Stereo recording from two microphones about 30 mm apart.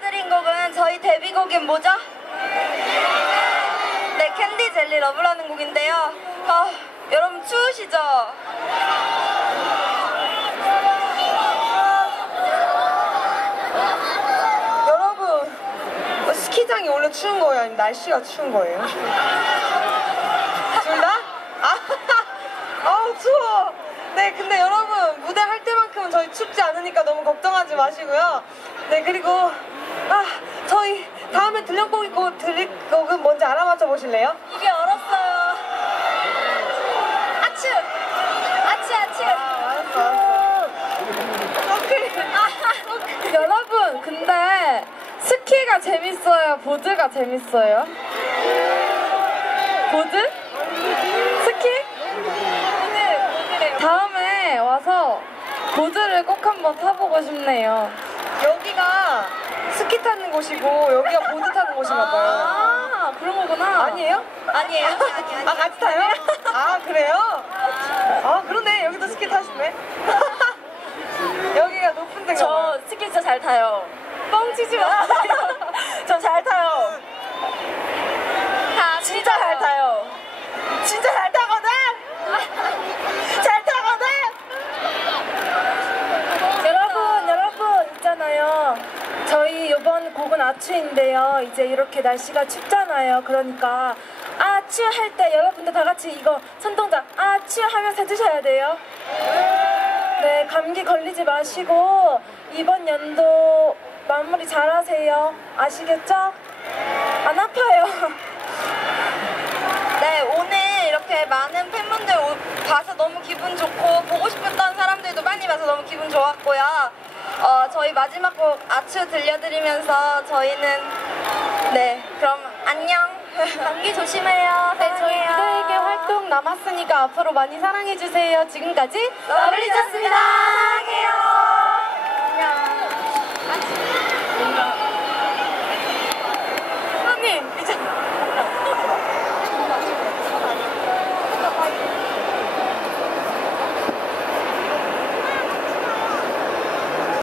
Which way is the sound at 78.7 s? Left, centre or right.
Centre.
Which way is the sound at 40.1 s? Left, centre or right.
Right.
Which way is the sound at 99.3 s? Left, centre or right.
Right.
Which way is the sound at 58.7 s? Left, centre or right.
Centre.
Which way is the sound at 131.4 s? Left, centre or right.
Left.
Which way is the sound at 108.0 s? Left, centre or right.
Centre.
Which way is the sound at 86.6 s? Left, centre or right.
Centre.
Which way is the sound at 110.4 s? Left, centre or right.
Centre.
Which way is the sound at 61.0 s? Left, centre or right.
Centre.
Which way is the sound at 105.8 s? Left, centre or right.
Centre.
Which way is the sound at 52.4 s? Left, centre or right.
Centre.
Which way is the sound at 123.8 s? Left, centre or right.
Centre.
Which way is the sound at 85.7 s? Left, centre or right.
Centre.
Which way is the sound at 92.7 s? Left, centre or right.
Centre.